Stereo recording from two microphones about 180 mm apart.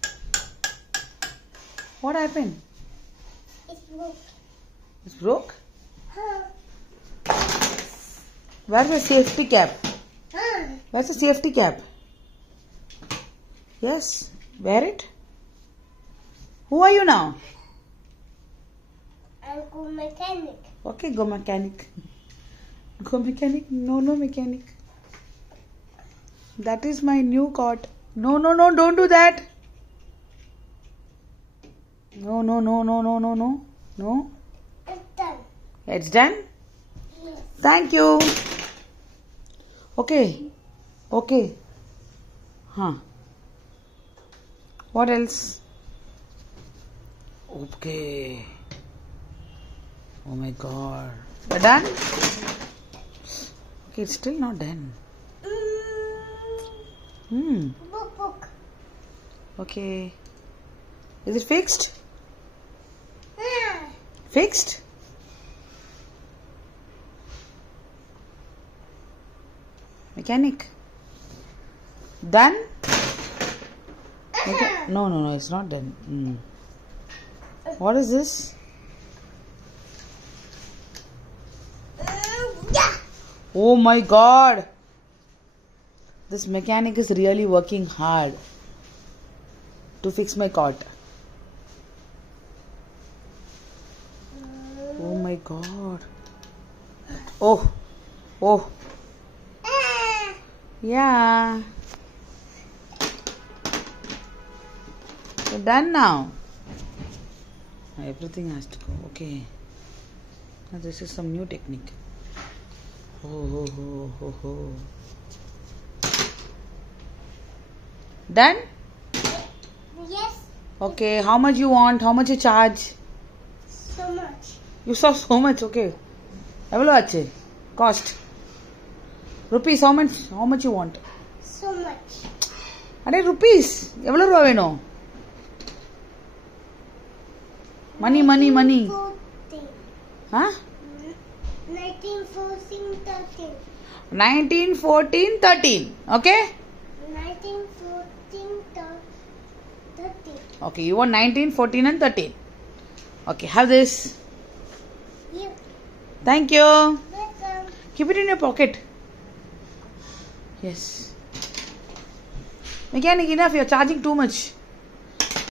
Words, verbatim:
What happened? It's broke. It's broke? Huh. Where's the safety cap? Huh. Where's the safety cap? Yes, wear it. Who are you now? I'll go mechanic. Okay, go mechanic. Go mechanic. No, no mechanic. That is my new cot. No, no, no, don't do that. No, no, no, no, no, no, no. No. It's done. It's done? Yes. Thank you. Okay. Okay. Huh. What else? Okay. Oh my God. We're done? Okay, it's still not done. Hmm. Book, book. Okay. Is it fixed? Yeah. Fixed? Mechanic. Done? Okay. No, no, no, it's not done. Mm. What is this? Oh my God! This mechanic is really working hard to fix my cot. Oh my God! Oh! Oh! Yeah! We're done now. Everything has to go. Okay. Now this is some new technique. Oh, oh, oh, oh, oh. Done? Yes. Okay, how much you want? How much you charge? So much. You saw so much, okay. Evalo cost? Rupees, how much? How much you want? So much. Are rupees? Evalo ruva Money, money, money. Huh? nineteen, fourteen, thirteen. nineteen, fourteen, thirteen. Okay? nineteen, fourteen, thirteen. Okay, you want nineteen, fourteen and thirteen. Okay, have this. Yeah. Thank you. Welcome. Keep it in your pocket. Yes. Mechanic, enough. You're charging too much.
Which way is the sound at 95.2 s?
15° left (ahead or behind).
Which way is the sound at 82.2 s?
Centre (ahead or behind).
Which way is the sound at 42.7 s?
30° left (ahead or behind).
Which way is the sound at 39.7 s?
20° left (ahead or behind).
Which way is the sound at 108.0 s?
Centre (ahead or behind).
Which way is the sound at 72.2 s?
20° left (ahead or behind).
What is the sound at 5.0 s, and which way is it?
A woman's voice, 10° left (ahead or behind).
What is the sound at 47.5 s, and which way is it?
Speech, 10° left (ahead or behind).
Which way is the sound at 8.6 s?
15° left (ahead or behind).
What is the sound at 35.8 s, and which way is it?
Speech, 10° left (ahead or behind).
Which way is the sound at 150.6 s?
10° left (ahead or behind).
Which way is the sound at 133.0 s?
10° left (ahead or behind).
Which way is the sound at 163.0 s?
Centre (ahead or behind).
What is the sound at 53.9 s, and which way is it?
Speech, 5° left (ahead or behind).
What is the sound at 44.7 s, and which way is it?
Speech, 15° left (ahead or behind).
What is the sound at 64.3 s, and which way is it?
Speech, 15° left (ahead or behind).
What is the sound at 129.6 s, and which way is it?
Speech, 10° left (ahead or behind).